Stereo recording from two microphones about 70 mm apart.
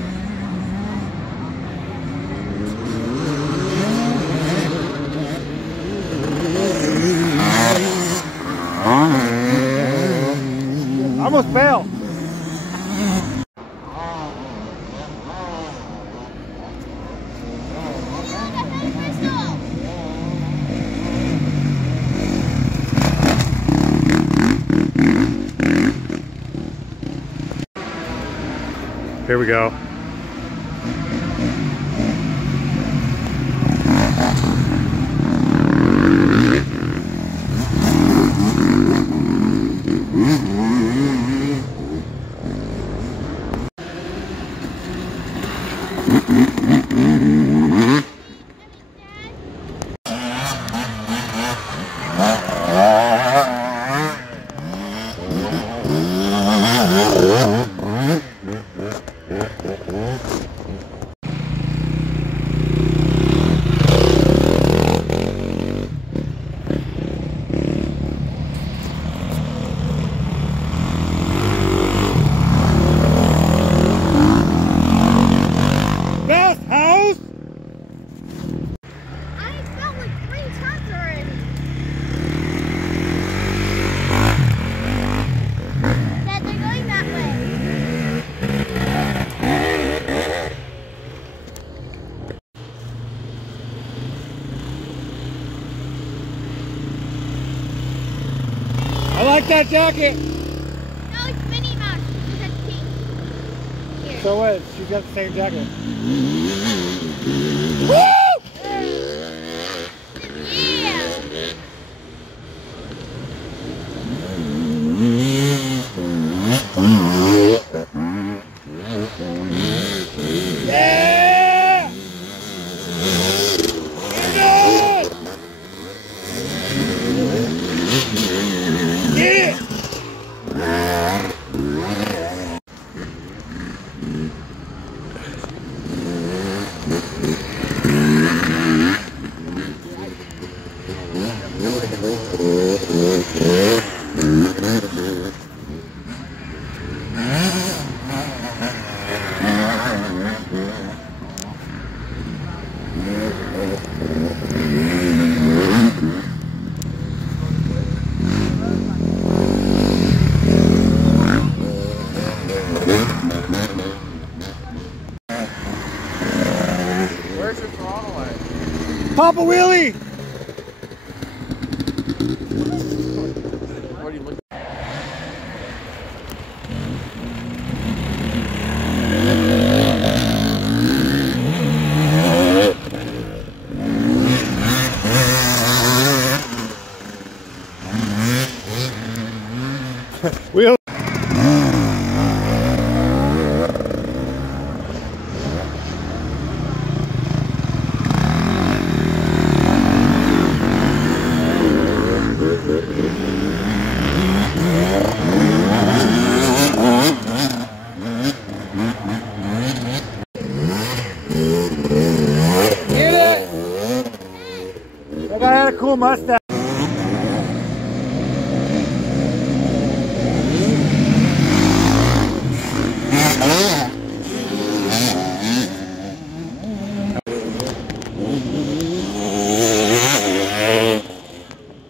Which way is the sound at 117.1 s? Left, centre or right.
Left.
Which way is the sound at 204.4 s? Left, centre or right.
Centre.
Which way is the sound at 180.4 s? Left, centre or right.
Right.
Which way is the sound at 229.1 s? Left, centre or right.
Centre.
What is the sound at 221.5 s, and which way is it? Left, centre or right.
Chainsaw, centre.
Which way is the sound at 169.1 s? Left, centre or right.
Right.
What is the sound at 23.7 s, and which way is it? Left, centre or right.
Vehicle, left.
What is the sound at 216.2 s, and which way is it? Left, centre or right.
Vehicle, right.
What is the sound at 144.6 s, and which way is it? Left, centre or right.
Vehicle, right.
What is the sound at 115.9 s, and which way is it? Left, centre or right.
Vehicle, centre.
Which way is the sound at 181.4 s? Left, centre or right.
Centre.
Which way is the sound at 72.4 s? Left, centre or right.
Left.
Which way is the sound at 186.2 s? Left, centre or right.
Left.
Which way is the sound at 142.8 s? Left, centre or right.
Right.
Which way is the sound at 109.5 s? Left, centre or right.
Centre.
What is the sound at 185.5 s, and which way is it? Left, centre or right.
Chainsaw, left.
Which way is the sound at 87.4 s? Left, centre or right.
Right.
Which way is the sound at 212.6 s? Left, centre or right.
Centre.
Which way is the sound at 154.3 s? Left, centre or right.
Right.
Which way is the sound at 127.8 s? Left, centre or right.
Centre.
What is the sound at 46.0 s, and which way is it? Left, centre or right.
Vehicle, centre.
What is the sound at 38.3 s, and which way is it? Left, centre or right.
Wild animals, left.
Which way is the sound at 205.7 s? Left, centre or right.
Right.